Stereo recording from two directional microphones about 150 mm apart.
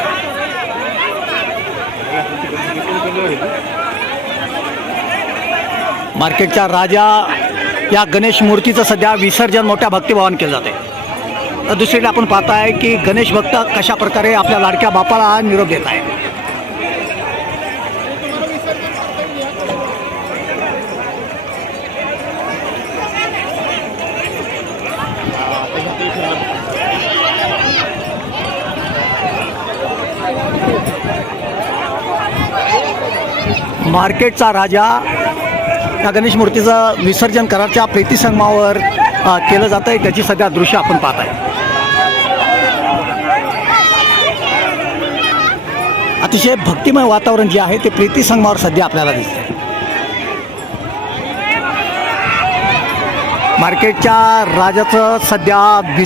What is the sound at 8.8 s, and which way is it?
Speech, 10° left (ahead or behind).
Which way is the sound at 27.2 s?
30° right (ahead or behind).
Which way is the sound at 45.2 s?
55° left (ahead or behind).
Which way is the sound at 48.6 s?
35° left (ahead or behind).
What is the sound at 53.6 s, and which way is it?
Speech, 15° left (ahead or behind).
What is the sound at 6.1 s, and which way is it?
A man's voice, 30° left (ahead or behind).